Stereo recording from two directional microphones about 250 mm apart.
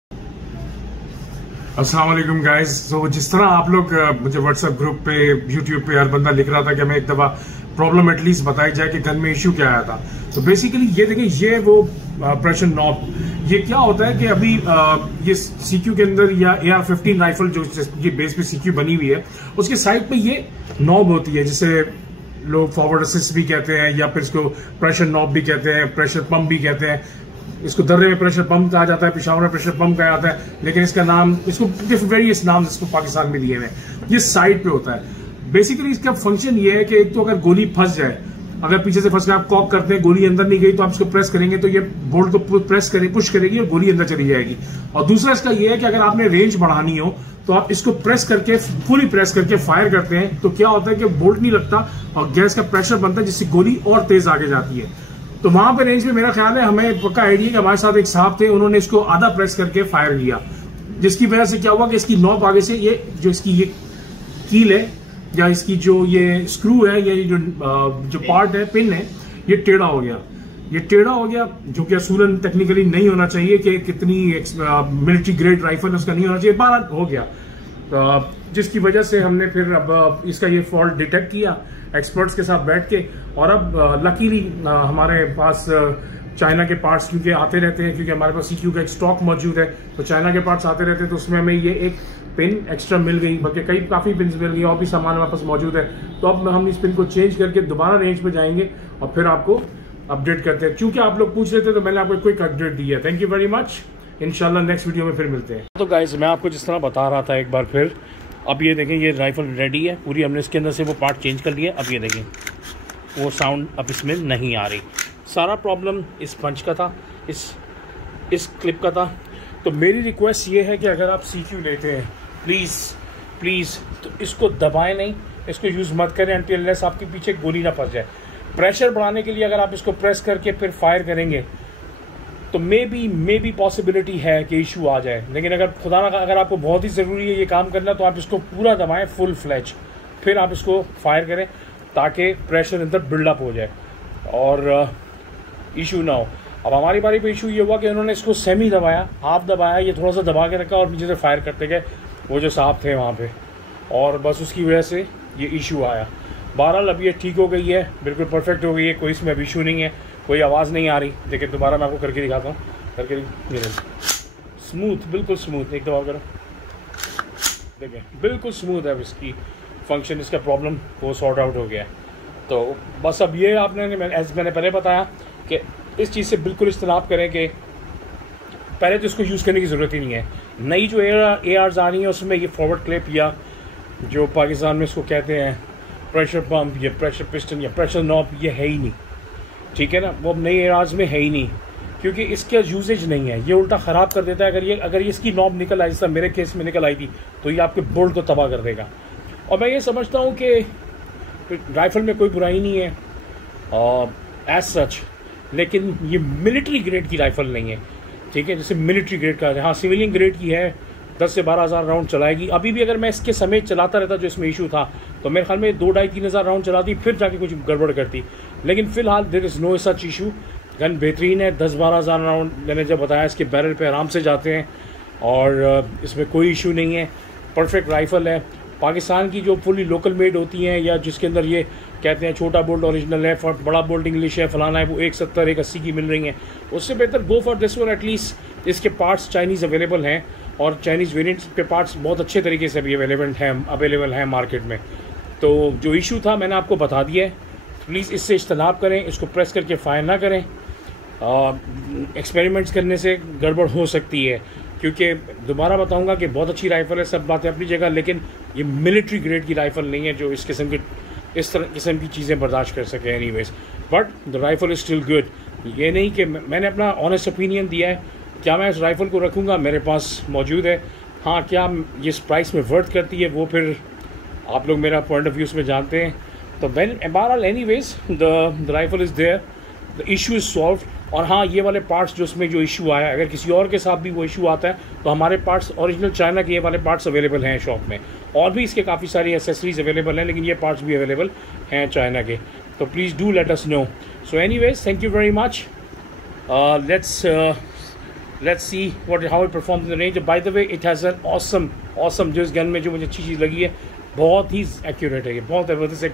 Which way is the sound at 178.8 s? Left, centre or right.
Centre.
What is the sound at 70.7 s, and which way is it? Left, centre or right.
Speech, centre.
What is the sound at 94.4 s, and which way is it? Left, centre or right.
A man's voice, centre.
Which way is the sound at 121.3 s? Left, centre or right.
Centre.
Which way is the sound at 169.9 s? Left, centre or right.
Centre.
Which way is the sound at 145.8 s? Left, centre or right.
Centre.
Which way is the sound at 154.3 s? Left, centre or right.
Centre.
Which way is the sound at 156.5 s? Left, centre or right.
Centre.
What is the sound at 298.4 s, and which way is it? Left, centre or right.
Speech, centre.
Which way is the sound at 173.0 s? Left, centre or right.
Centre.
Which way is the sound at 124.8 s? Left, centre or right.
Centre.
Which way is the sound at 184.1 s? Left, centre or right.
Centre.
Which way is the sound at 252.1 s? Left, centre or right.
Centre.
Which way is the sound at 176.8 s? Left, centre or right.
Centre.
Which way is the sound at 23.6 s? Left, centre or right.
Centre.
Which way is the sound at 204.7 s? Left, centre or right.
Centre.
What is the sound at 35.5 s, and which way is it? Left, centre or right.
A man's voice, centre.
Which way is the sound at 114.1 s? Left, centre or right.
Right.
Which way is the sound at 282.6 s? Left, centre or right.
Centre.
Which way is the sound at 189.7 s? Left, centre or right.
Centre.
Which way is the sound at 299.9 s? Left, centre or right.
Centre.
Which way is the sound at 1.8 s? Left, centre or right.
Centre.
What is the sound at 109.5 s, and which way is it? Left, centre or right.
Speech, right.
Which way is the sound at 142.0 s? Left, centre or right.
Centre.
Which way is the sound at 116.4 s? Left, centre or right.
Right.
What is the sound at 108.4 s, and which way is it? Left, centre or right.
A man's voice, centre.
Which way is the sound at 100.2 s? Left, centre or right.
Centre.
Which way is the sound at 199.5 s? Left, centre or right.
Centre.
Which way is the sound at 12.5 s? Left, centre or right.
Centre.